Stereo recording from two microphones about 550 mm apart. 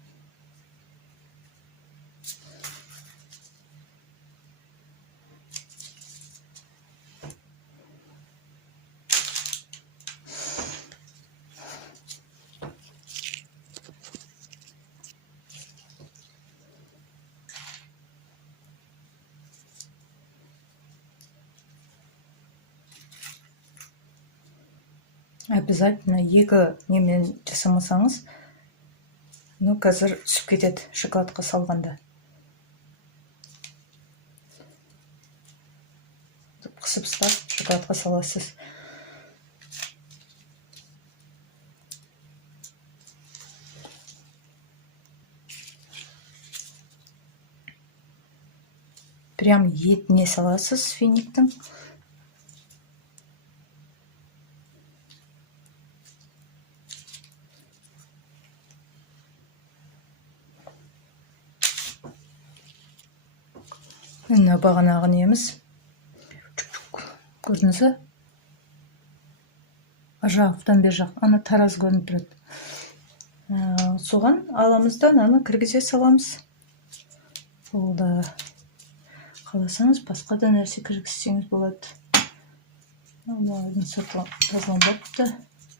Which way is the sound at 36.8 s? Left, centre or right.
Left.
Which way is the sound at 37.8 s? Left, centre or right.
Left.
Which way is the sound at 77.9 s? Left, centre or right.
Left.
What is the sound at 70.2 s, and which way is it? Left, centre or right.
Speech, left.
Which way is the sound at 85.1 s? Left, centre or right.
Left.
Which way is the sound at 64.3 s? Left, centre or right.
Left.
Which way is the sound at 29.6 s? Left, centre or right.
Left.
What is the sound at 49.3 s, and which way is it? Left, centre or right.
Speech, left.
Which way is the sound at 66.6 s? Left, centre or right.
Left.